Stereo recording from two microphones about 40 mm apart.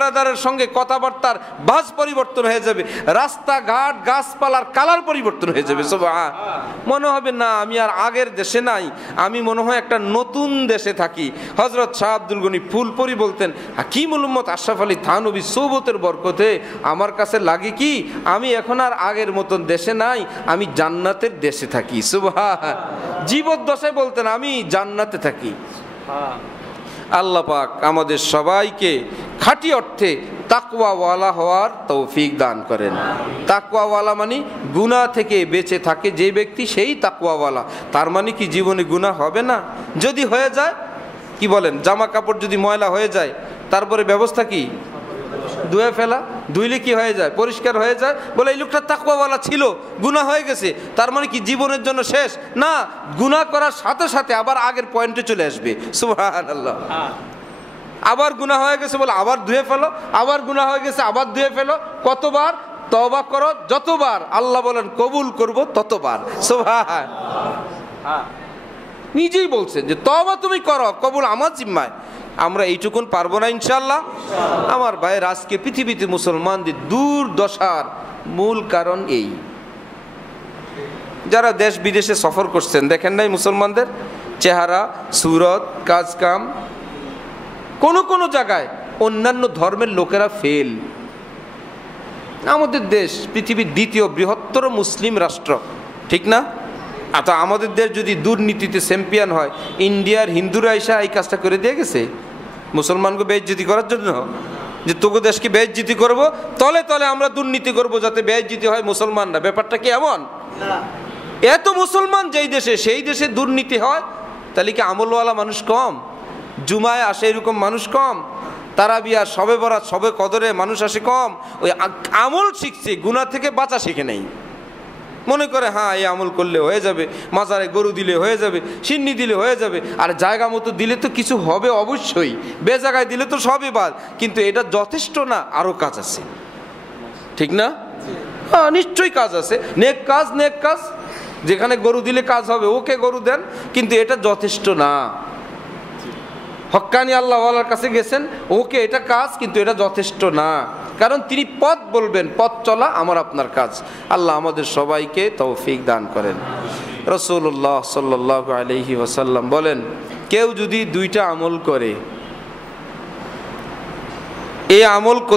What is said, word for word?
পেশাদারের সঙ্গে কথাবার্তার বাজ পরিবর্তন হয়ে যাবে, রাস্তাঘাট গাছপালার কালার পরিবর্তন হয়ে যাবে। সুবহান, মনে হবে না আমি আর আগের দেশে নাই, আমি মনে হয় একটা নতুন দেশে থাকি। হযরত শাহ আব্দুল গনি ফুলপুরি বলতেন, হাকিমুল উম্মত আশরাফ আলী থানভী সোহবতের বরকতে আমার কাছে লাগে কি আমি এখন আর আগের মতন দেশে নাই, আমি জান্নাতের দেশে থাকি। সুবহান, জীবদ্দশায় বলতেন আমি জান্নাতে থাকি। আল্লাহ পাক আমাদের সবাইকে খাঁটি অর্থে তাকওয়াওয়ালা হওয়ার তৌফিক দান করেন। তাকওয়াওয়ালা মানে গুনাহ থেকে বেঁচে থাকে যে ব্যক্তি, সেই তাকওয়াওয়ালা। তার মানে কি জীবনে গুনাহ হবে না? যদি হয়ে যায় কি বলেন, জামা কাপড় যদি ময়লা হয়ে যায় তারপরে ব্যবস্থা কি? ধুয়ে ফেলা। ধুইলে কি হয়ে যায়? পরিষ্কার হয়ে যায়। বলে এই লোকটা তাকওয়াওয়ালা ছিল, গুনাহ হয়ে গেছে, তার মানে কি জীবনের জন্য শেষ? না, গুনাহ করার সাথে সাথে আবার আগের পয়েন্টে চলে আসবে। সুবহানাল্লাহ। আবার গুনাহ হয়ে গেছে বলে আবার ধুয়ে ফেলো, আবার গুনাহ হয়ে গেছে আবার ধুয়ে ফেলো। কতবার তওবা করো? যতবার আল্লাহ বলেন কবুল করব ততবার। সুবহান, নিজেই বলছেন যে তওবা তুমি করো, কবুল আমার জিম্মায়। আমরা এইটুকুন পারবো না ইনশাআল্লাহ? আমার ভাইয়ের, আজকে পৃথিবীতে মুসলমানদের দুর্দশার মূল কারণ এই। যারা দেশ বিদেশে সফর করছেন দেখেন নাই মুসলমানদের চেহারা, সুরত, কাজকাম। কোন কোন জায়গায় অন্যান্য ধর্মের লোকেরা ফেল। আমাদের দেশ পৃথিবীর দ্বিতীয় বৃহত্তর মুসলিম রাষ্ট্র, ঠিক না? আচ্ছা, আমাদের দেশ যদি দুর্নীতিতে চ্যাম্পিয়ন হয়, ইন্ডিয়ার হিন্দুরা এসে এই কাজটা করে দিয়ে গেছে মুসলমানকে বেইজ্জতি করার জন্য, যে তোকে দেশকে বেইজ্জতি করবো, তলে তলে আমরা দুর্নীতি করবো যাতে বেইজ্জতি হয় মুসলমানরা। ব্যাপারটা কি এমন? এত মুসলমান যেই দেশে, সেই দেশে দুর্নীতি হয়, তাহলে কি আমলওয়ালা মানুষ কম? জুমায় আসে এরকম মানুষ কম? তারাবিয়া, সবে বরাত, সবে কদরে মানুষ আসে কম? ওই আমল শিখছে, গুনাহ থেকে বাঁচা শিখে নেই। মনে করে হ্যাঁ এই আমল করলে হয়ে যাবে, মাজারে গরু দিলে হয়ে যাবে, সিন্নি দিলে হয়ে যাবে, আর জায়গা মতো দিলে তো কিছু হবে অবশ্যই, বে জায়গায় দিলে তো সবই বাদ। কিন্তু এটা যথেষ্ট না, আরও কাজ আছে, ঠিক না? হ্যাঁ, নিশ্চয়ই কাজ আছে। নেক কাজ, নেক কাজ, যেখানে গরু দিলে কাজ হবে ওকে গরু দেন, কিন্তু এটা যথেষ্ট না। হক্কানি আল্লাহওয়ালার কাছে গেছেন, ওকে এটা কাজ, কিন্তু এটা যথেষ্ট না, কারণ তিনি পথ বলবেন, পথ চলা আমার আপনার কাজ। আল্লাহ আমাদের সবাইকে তৌফিক দান করেন। রাসূলুল্লাহ সাল্লাল্লাহু আলাইহি ওয়াসাল্লাম বলেন, কেউ যদি দুইটা আমল করে, এই আমল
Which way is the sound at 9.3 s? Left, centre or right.
Left.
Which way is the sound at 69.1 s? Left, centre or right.
Centre.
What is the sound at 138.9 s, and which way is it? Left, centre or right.
A man's voice, centre.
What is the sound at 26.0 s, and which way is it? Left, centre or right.
Speech, right.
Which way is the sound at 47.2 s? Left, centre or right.
Centre.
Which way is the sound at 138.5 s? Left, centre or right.
Right.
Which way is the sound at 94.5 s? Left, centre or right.
Left.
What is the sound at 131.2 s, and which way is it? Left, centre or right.
Speech, centre.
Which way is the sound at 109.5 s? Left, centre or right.
Centre.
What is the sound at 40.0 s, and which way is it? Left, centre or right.
A man's voice, centre.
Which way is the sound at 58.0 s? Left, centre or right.
Centre.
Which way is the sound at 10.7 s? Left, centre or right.
Centre.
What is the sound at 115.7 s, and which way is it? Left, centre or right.
A man's voice, centre.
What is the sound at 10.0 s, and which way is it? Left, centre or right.
A man's voice, left.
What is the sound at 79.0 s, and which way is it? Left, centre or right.
A man's voice, centre.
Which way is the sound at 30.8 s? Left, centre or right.
Centre.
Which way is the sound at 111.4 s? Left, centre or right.
Centre.